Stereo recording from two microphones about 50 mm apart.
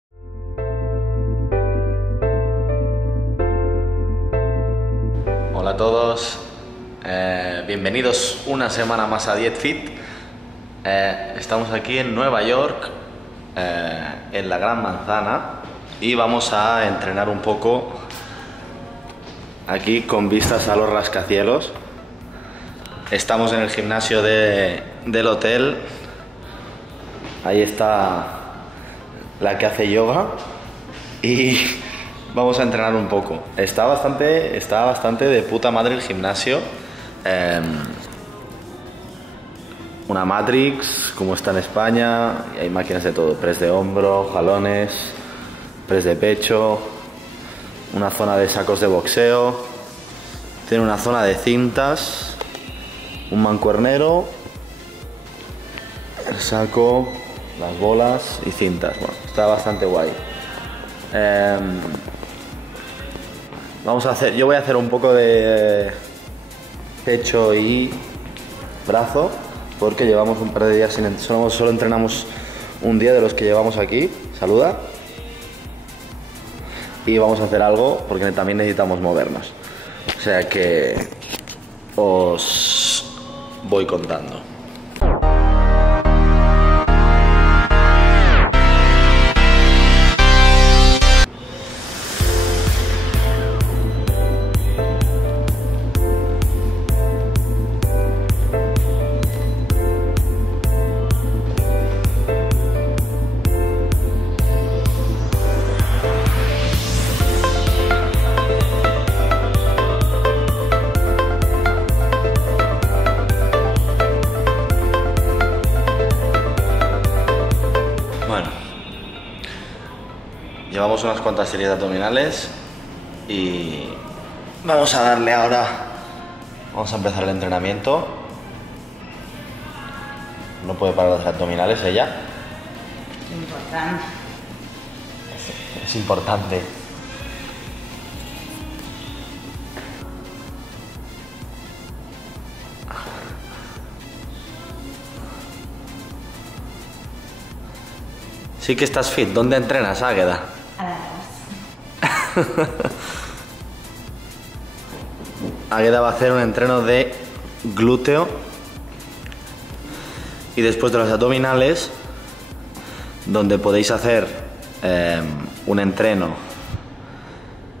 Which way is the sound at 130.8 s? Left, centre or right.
Left.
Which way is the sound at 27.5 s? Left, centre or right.
Right.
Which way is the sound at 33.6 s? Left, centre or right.
Right.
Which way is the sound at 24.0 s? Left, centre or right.
Centre.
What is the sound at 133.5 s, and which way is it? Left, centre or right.
Speech, centre.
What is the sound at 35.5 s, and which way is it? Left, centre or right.
A man's voice, centre.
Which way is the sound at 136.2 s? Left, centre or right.
Left.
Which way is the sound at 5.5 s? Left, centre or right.
Centre.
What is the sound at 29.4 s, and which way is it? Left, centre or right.
Speech, right.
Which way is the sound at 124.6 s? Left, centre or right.
Centre.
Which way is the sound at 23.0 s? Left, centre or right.
Centre.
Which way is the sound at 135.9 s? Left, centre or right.
Centre.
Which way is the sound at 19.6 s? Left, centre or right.
Right.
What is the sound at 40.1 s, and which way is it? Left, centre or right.
Speech, right.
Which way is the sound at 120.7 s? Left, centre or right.
Centre.